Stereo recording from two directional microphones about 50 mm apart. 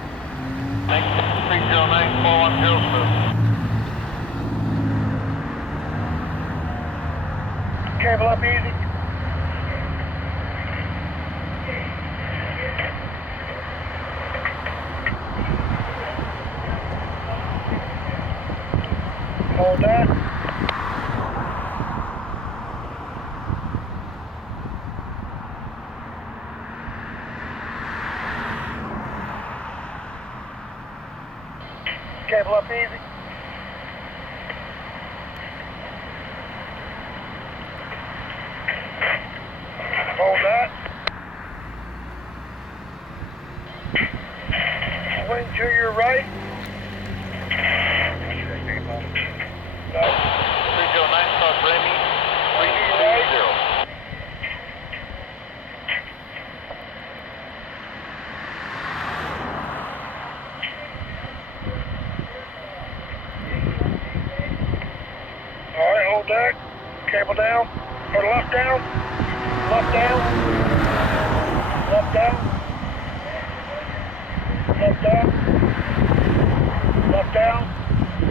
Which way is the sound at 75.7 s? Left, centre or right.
Centre.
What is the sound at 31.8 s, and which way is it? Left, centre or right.
Vehicle, right.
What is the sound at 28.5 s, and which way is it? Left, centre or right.
Vehicle, right.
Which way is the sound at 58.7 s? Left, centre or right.
Centre.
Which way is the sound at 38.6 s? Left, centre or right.
Right.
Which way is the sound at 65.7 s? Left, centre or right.
Centre.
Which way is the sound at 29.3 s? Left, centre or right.
Left.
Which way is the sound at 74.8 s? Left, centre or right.
Right.